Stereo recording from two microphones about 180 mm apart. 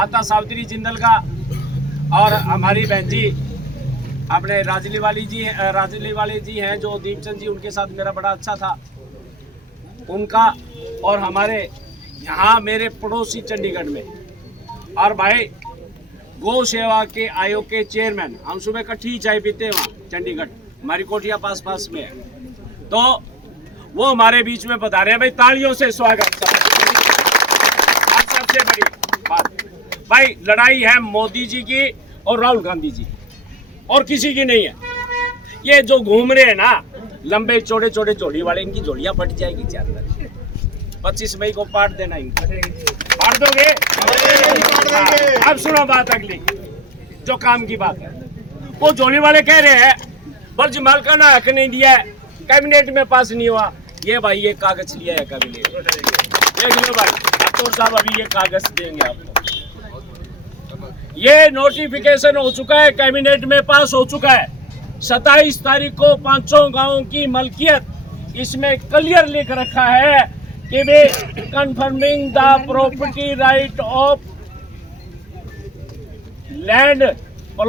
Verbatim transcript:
माता सावित्री जिंदल का और हमारी बहन जी अपने राजली वाली जी राजली वाली जी हैं जो दीपचंद जी, उनके साथ मेरा बड़ा अच्छा था उनका। और हमारे यहाँ मेरे पड़ोसी चंडीगढ़ में और भाई गौ सेवा के आयोग के चेयरमैन, हम सुबह इकट्ठी चाय पीते हैं वहाँ चंडीगढ़, हमारी कोठिया पास पास में है, तो वो हमारे बीच में बता रहे हैं। भाई तालियों से स्वागत। सबसे बड़ी बात भाई, लड़ाई है मोदी जी की और राहुल गांधी जी और किसी की नहीं है। ये जो घूम रहे हैं ना लंबे चौड़े चौड़े जोड़ी वाले, इनकी जोड़ियां फट जाएगी चार पच्चीस मई को पाट देना, पाट दोगे। अब सुनो बात अगली जो काम की बात है। वो जोड़ी वाले कह रहे हैं ब्रजमहल का ना हक नहीं दिया है, कैबिनेट में पास नहीं हुआ। ये भाई ये कागज लिया है कैबिनेट, देख लो भाई ठाकुर साहब अभी ये कागज देंगे आपको। ये नोटिफिकेशन हो चुका है, कैबिनेट में पास हो चुका है। सत्ताईस तारीख को पांचों गांवों की मलकियत इसमें क्लियर लिख रखा है कि वे confirming the property right of land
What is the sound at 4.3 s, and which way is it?
Speech, 20° right (ahead or behind).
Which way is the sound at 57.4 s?
10° left (ahead or behind).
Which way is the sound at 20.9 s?
20° right (ahead or behind).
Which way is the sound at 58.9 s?
30° left (ahead or behind).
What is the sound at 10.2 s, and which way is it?
Speech, 20° right (ahead or behind).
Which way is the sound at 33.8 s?
40° left (ahead or behind).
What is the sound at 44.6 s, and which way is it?
Speech, 40° right (ahead or behind).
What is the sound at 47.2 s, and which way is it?
A man's voice, 20° right (ahead or behind).